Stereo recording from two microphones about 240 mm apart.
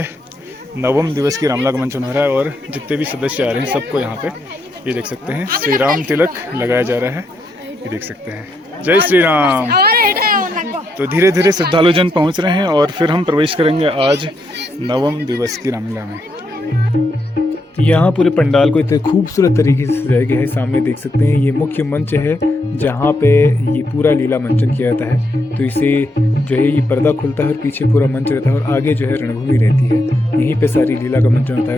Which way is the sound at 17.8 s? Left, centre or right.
Centre.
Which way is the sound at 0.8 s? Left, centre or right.
Centre.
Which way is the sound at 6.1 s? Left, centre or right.
Centre.